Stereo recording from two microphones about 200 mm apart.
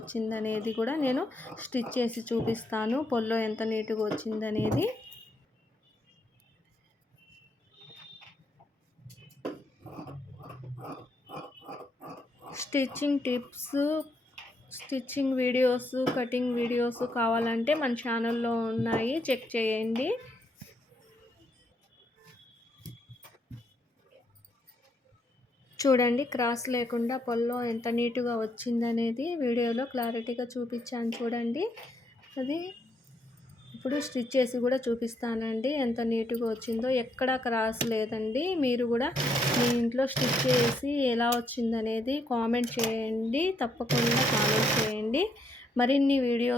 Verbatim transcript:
వచ్చిందనేది కూడా నేను స్టిచ్ చేసి చూపిస్తాను. పొల్లో ఎంత నీట్గా వచ్చిందనేది. Stitching tips, stitching videos, cutting videos కావాలంటే మన ఛానల్లో ఉన్నాయి, చెక్ చేయండి. చూడండి క్రాస్ లేకుండా పొల్లో ఎంత నీట్గా వచ్చిందనేది వీడియోలో క్లారిటీగా చూపించాను చూడండి. అది ఇప్పుడు స్టిచ్ చేసి కూడా చూపిస్తానండి ఎంత నీట్గా వచ్చిందో. ఎక్కడా క్రాస్ లేదండి. మీరు కూడా మీ ఇంట్లో స్టిచ్ చేసి ఎలా వచ్చిందనేది కామెంట్ చేయండి, తప్పకుండా కామెంట్ చేయండి. మరిన్ని వీడియో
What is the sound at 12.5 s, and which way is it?
Speech, 15° left (ahead or behind).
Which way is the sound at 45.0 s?
10° left (ahead or behind).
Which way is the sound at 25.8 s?
15° left (ahead or behind).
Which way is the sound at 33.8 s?
15° left (ahead or behind).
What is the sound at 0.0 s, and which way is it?
Speech, 10° left (ahead or behind).